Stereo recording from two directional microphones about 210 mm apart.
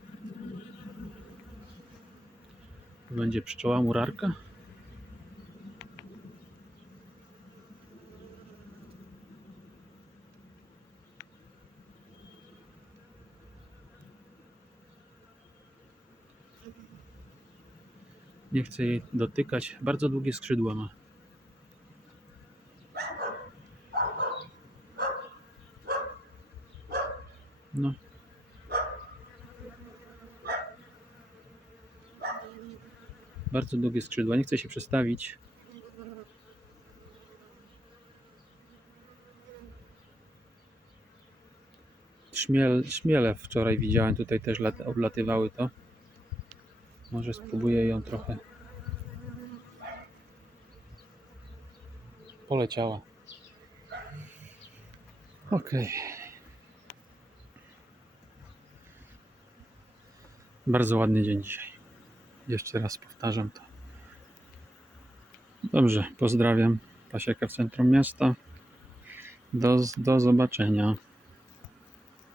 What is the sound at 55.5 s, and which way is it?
Speech, 15° right (ahead or behind).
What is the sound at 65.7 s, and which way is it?
Speech, 10° right (ahead or behind).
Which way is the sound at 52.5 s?
20° right (ahead or behind).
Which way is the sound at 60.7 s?
10° right (ahead or behind).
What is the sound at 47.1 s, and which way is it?
Speech, 10° right (ahead or behind).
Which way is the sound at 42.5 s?
5° right (ahead or behind).